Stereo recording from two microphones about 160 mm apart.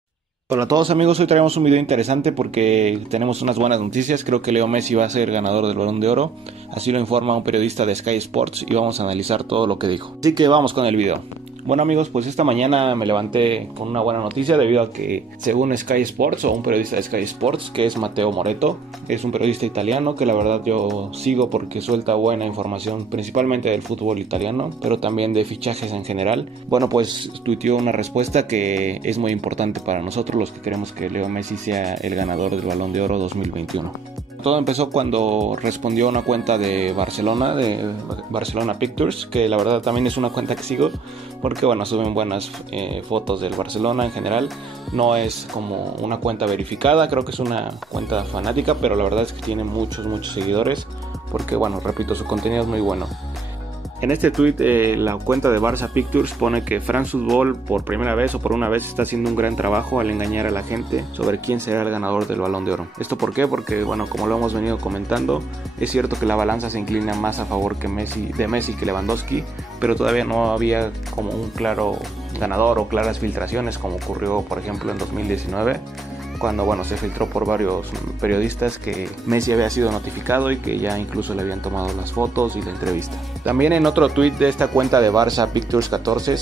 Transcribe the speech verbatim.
Hola a todos amigos, hoy traemos un video interesante porque tenemos unas buenas noticias. Creo que Leo Messi va a ser ganador del Balón de Oro, así lo informa un periodista de Sky Sports y vamos a analizar todo lo que dijo. Así que vamos con el video. Bueno amigos, pues esta mañana me levanté con una buena noticia debido a que según Sky Sports o un periodista de Sky Sports, que es Matteo Moretto, es un periodista italiano que la verdad yo sigo porque suelta buena información principalmente del fútbol italiano, pero también de fichajes en general. Bueno, pues tuiteó una respuesta que es muy importante para nosotros los que queremos que Leo Messi sea el ganador del Balón de Oro dos mil veintiuno. Todo empezó cuando respondió a una cuenta de Barcelona, de Barcelona Pictures, que la verdad también es una cuenta que sigo, porque bueno, suben buenas eh, fotos del Barcelona en general. No es como una cuenta verificada, creo que es una cuenta fanática, pero la verdad es que tiene muchos, muchos seguidores, porque bueno, repito, su contenido es muy bueno. En este tweet eh, la cuenta de Barça Pictures pone que France Football por primera vez o por una vez está haciendo un gran trabajo al engañar a la gente sobre quién será el ganador del Balón de Oro. ¿Esto por qué? Porque bueno, como lo hemos venido comentando, es cierto que la balanza se inclina más a favor que Messi, de Messi que Lewandowski, pero todavía no había como un claro ganador o claras filtraciones como ocurrió por ejemplo en dos mil diecinueve. Cuando bueno, se filtró por varios periodistas que Messi había sido notificado y que ya incluso le habían tomado las fotos y la entrevista. También en otro tweet de esta cuenta de Barça Pictures catorce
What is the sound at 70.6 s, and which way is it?
Speech, 20° left (ahead or behind).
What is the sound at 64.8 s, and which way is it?
Speech, 5° right (ahead or behind).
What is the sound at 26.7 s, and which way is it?
Speech, 25° right (ahead or behind).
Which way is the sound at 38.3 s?
35° right (ahead or behind).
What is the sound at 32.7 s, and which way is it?
Speech, 45° right (ahead or behind).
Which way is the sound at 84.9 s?
20° right (ahead or behind).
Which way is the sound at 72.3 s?
10° right (ahead or behind).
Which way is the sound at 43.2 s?
30° right (ahead or behind).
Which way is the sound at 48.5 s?
35° right (ahead or behind).